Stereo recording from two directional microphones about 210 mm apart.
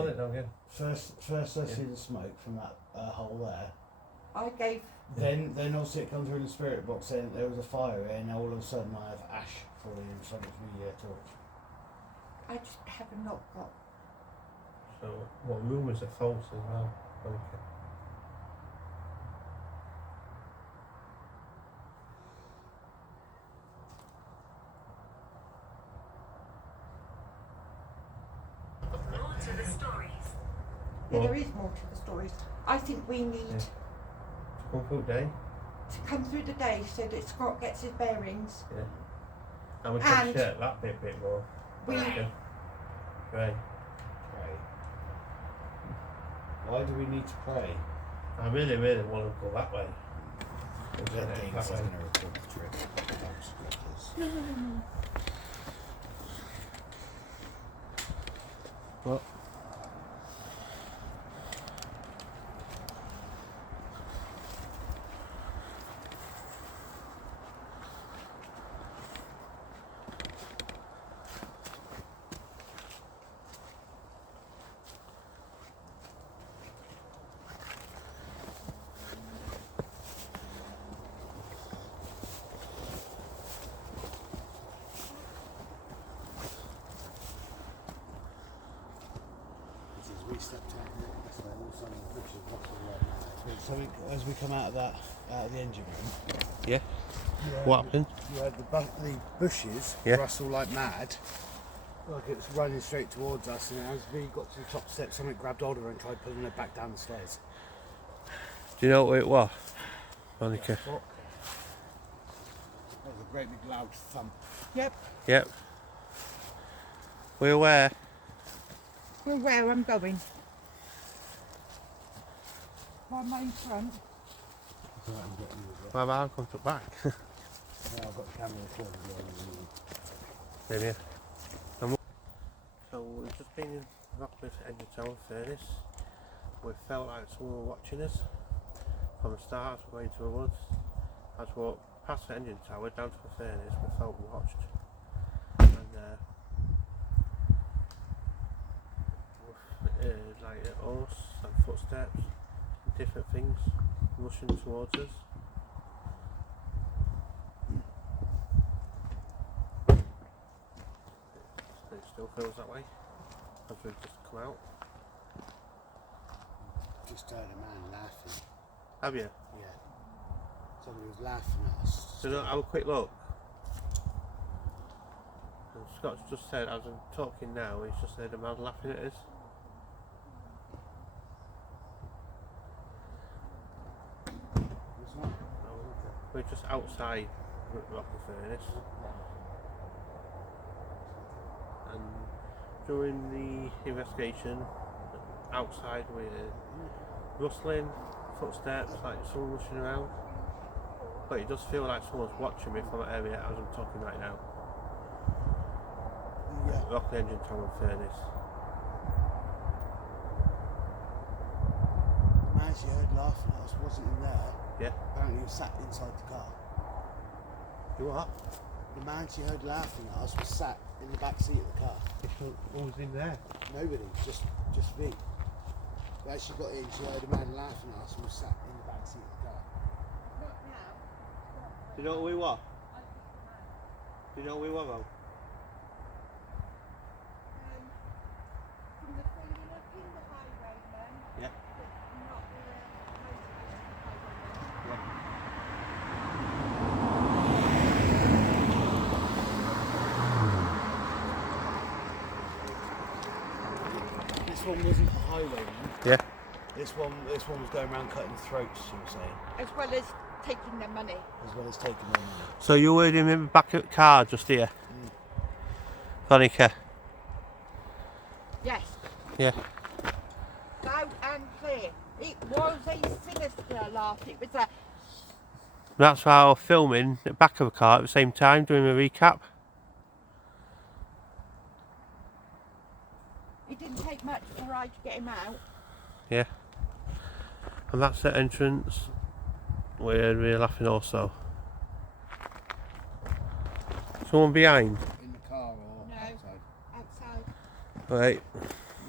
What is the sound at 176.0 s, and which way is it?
Speech, 5° right (ahead or behind).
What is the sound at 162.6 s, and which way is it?
Speech, 10° right (ahead or behind).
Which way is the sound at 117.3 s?
10° right (ahead or behind).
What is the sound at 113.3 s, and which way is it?
Speech, 35° right (ahead or behind).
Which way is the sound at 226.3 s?
20° right (ahead or behind).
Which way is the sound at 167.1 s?
30° right (ahead or behind).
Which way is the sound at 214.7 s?
15° right (ahead or behind).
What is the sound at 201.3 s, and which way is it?
Speech, 5° right (ahead or behind).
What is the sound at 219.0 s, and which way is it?
Speech, 20° right (ahead or behind).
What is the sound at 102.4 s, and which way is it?
Speech, 15° left (ahead or behind).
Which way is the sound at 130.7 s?
10° left (ahead or behind).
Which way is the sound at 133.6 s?
10° right (ahead or behind).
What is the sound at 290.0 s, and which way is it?
Speech, 5° right (ahead or behind).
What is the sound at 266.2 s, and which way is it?
Speech, centre (ahead or behind).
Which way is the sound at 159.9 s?
5° left (ahead or behind).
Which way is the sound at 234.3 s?
20° right (ahead or behind).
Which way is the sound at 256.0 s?
15° right (ahead or behind).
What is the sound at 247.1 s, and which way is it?
Vehicle, 25° right (ahead or behind).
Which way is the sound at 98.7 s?
15° left (ahead or behind).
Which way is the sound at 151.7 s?
10° right (ahead or behind).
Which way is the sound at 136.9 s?
10° right (ahead or behind).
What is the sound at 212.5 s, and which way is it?
Speech, 20° right (ahead or behind).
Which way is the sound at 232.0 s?
20° right (ahead or behind).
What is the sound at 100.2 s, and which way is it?
Speech, 5° left (ahead or behind).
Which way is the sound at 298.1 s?
10° right (ahead or behind).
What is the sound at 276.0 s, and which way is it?
A man's voice, 5° right (ahead or behind).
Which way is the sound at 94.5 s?
35° right (ahead or behind).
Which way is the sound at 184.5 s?
15° right (ahead or behind).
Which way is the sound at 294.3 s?
10° right (ahead or behind).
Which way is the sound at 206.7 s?
10° right (ahead or behind).